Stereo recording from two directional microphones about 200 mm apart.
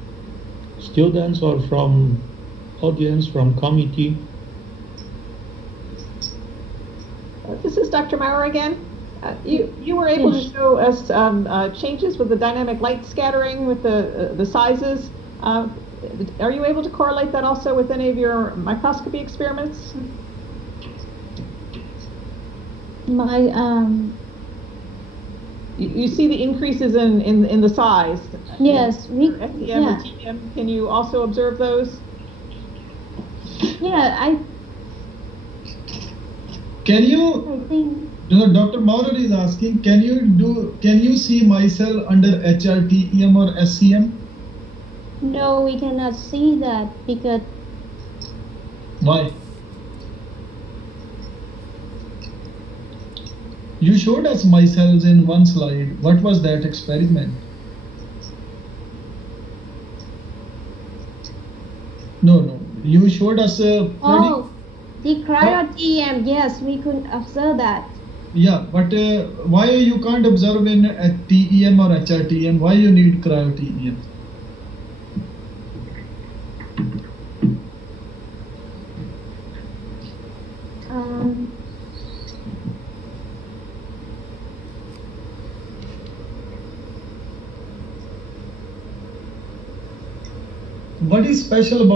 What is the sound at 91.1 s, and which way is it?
A man's voice, 40° right (ahead or behind).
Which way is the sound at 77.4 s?
30° right (ahead or behind).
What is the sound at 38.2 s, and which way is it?
A man's voice, 30° right (ahead or behind).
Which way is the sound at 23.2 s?
30° right (ahead or behind).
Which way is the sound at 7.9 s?
30° right (ahead or behind).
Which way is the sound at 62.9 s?
30° right (ahead or behind).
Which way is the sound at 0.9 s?
35° right (ahead or behind).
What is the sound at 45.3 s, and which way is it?
A man's voice, 30° right (ahead or behind).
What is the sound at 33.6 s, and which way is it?
Speech, 30° right (ahead or behind).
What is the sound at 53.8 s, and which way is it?
A man's voice, 30° right (ahead or behind).